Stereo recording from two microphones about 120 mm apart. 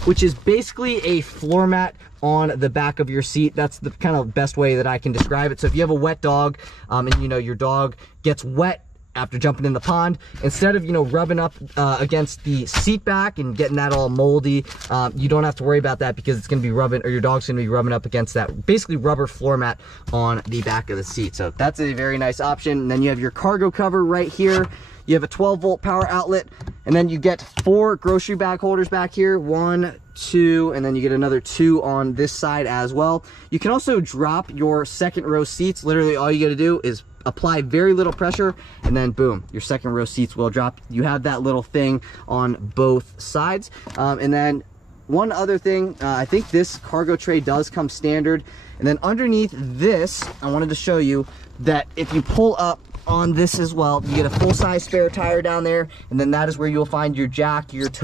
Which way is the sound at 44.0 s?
30° left (ahead or behind).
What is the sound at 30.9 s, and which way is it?
Speech, 30° left (ahead or behind).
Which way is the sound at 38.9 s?
30° left (ahead or behind).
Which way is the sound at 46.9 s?
30° left (ahead or behind).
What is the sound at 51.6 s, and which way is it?
Speech, centre (ahead or behind).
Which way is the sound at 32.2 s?
30° left (ahead or behind).